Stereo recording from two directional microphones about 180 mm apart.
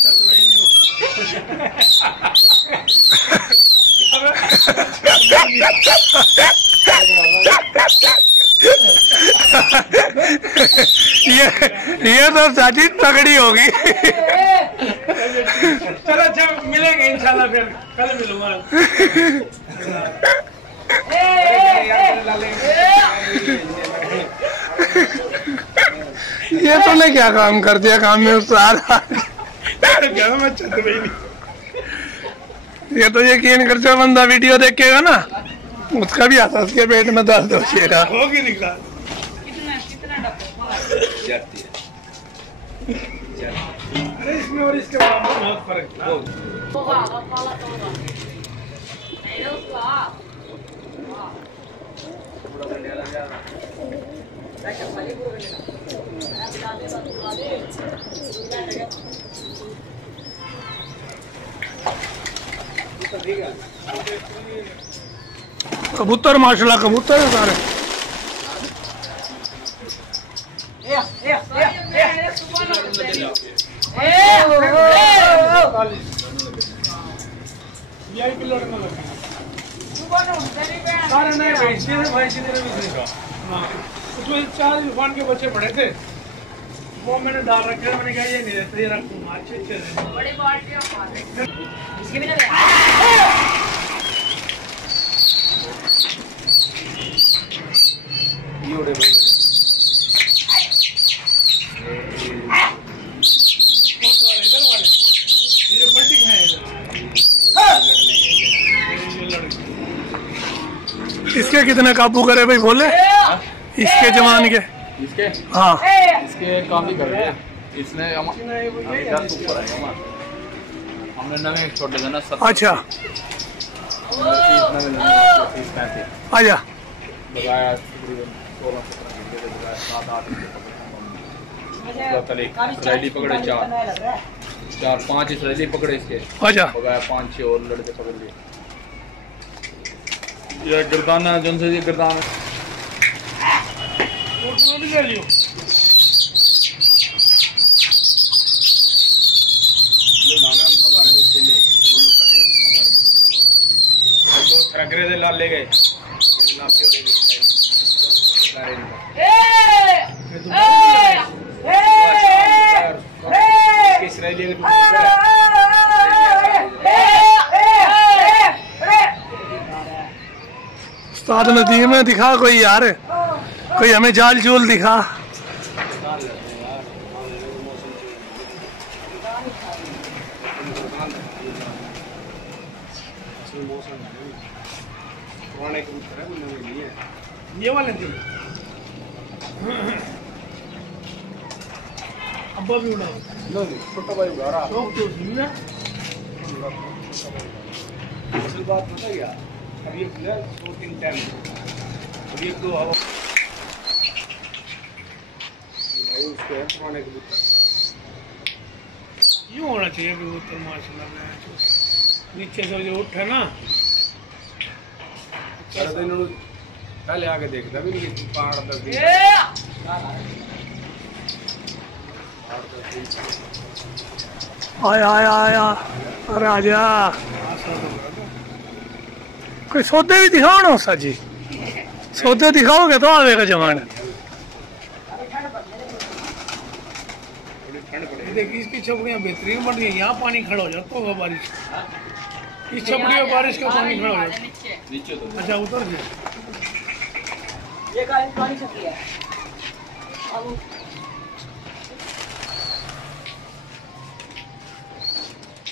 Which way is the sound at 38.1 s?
60° right (ahead or behind).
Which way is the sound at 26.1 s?
20° right (ahead or behind).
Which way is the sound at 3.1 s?
10° right (ahead or behind).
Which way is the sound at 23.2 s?
5° right (ahead or behind).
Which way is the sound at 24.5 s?
15° right (ahead or behind).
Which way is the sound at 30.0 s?
55° right (ahead or behind).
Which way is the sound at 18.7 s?
15° right (ahead or behind).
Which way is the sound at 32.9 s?
10° right (ahead or behind).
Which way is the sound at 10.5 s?
15° right (ahead or behind).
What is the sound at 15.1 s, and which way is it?
Chuckle, 15° right (ahead or behind).